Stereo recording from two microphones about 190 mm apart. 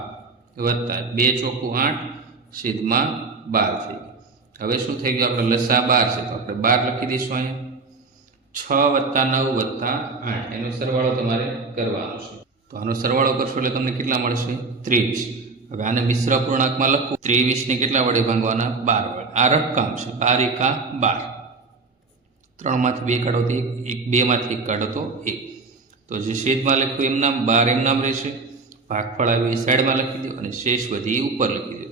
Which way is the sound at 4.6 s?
50° right (ahead or behind).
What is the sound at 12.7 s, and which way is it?
A man's voice, 50° right (ahead or behind).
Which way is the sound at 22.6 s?
40° right (ahead or behind).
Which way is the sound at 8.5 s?
45° right (ahead or behind).